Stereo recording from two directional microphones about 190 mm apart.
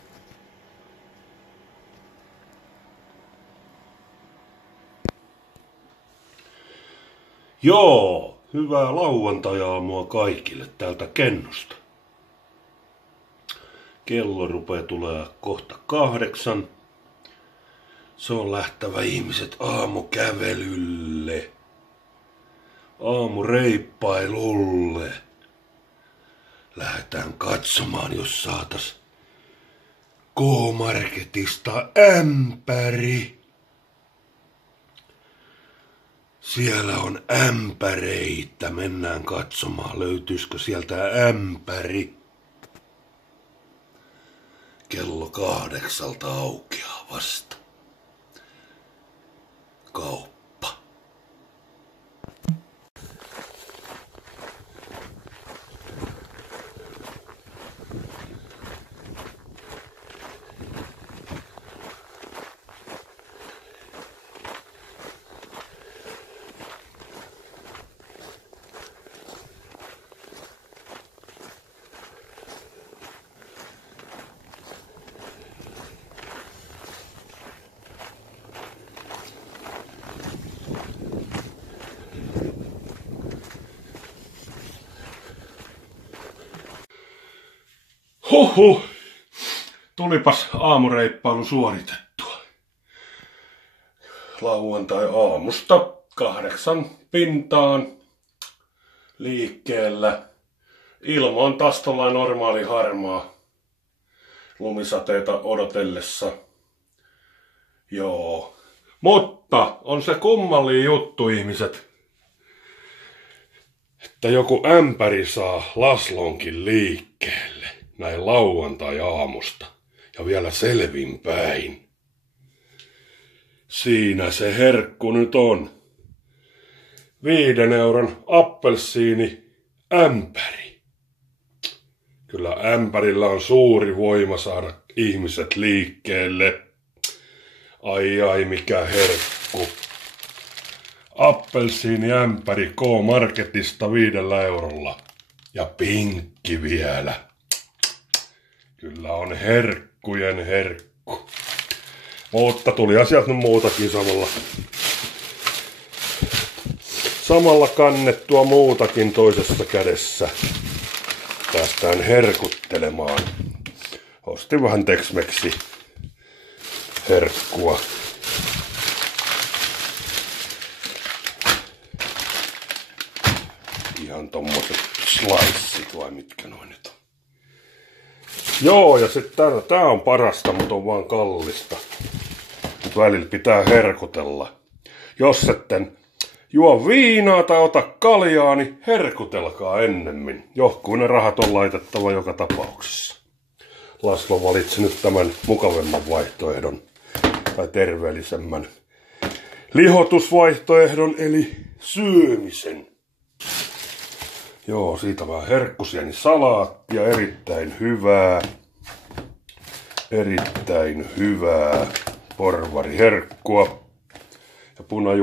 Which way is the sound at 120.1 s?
5° left (ahead or behind).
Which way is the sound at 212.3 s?
5° left (ahead or behind).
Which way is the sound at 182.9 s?
10° left (ahead or behind).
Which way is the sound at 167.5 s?
20° left (ahead or behind).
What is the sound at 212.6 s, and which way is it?
Speech, 5° left (ahead or behind).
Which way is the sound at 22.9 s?
5° left (ahead or behind).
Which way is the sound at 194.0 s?
25° left (ahead or behind).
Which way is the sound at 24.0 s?
5° left (ahead or behind).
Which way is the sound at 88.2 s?
5° left (ahead or behind).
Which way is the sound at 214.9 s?
5° left (ahead or behind).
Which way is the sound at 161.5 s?
10° left (ahead or behind).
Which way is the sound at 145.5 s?
5° left (ahead or behind).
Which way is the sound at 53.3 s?
10° left (ahead or behind).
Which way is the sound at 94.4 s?
15° left (ahead or behind).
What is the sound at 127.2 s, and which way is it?
Speech, centre (ahead or behind).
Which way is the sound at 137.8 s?
Centre (ahead or behind).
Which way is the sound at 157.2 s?
10° left (ahead or behind).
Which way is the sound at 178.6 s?
25° left (ahead or behind).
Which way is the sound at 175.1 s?
10° left (ahead or behind).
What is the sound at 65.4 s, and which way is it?
Walk, 5° left (ahead or behind).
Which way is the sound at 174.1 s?
10° left (ahead or behind).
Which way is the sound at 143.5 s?
5° left (ahead or behind).